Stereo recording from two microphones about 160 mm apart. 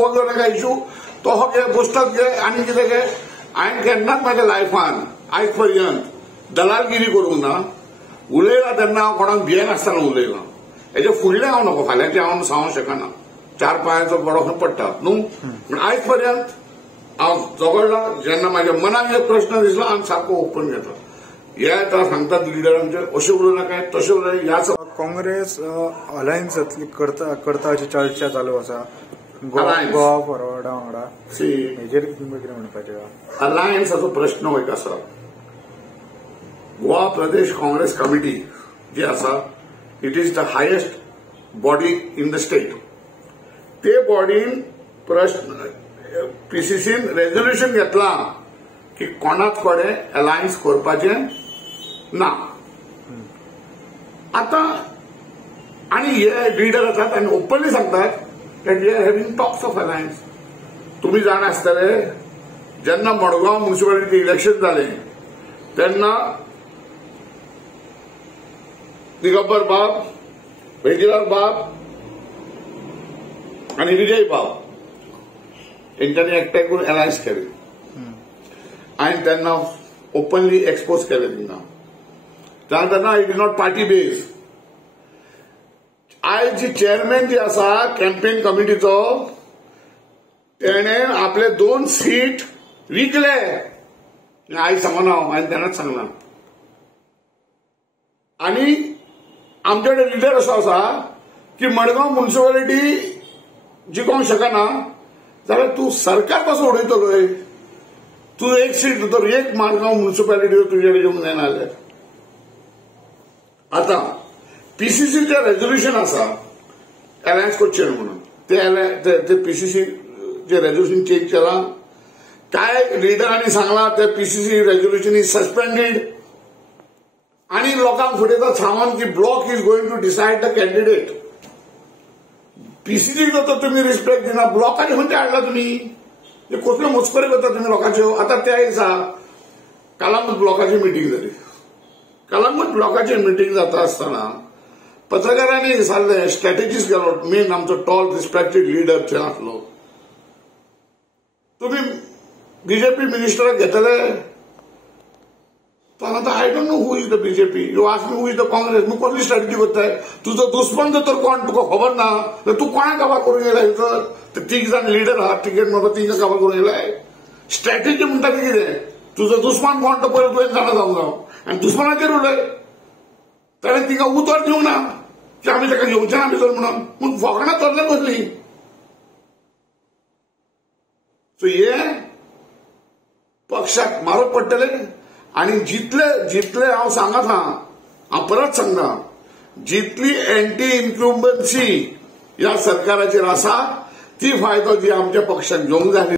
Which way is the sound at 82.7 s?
10° right (ahead or behind).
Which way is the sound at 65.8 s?
Centre (ahead or behind).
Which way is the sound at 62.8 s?
5° right (ahead or behind).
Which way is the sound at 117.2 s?
Centre (ahead or behind).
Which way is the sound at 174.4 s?
Centre (ahead or behind).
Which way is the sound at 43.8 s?
5° right (ahead or behind).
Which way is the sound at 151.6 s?
Centre (ahead or behind).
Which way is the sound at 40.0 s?
Centre (ahead or behind).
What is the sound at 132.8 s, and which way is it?
A man's voice, 10° right (ahead or behind).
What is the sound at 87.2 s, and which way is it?
A man's voice, centre (ahead or behind).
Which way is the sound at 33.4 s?
5° right (ahead or behind).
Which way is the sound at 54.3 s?
Centre (ahead or behind).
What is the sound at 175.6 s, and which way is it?
A man's voice, centre (ahead or behind).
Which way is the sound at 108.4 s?
5° right (ahead or behind).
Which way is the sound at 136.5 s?
15° right (ahead or behind).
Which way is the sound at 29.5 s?
10° right (ahead or behind).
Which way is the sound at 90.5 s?
5° right (ahead or behind).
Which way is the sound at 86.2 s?
5° right (ahead or behind).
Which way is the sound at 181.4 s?
5° right (ahead or behind).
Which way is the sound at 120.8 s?
Centre (ahead or behind).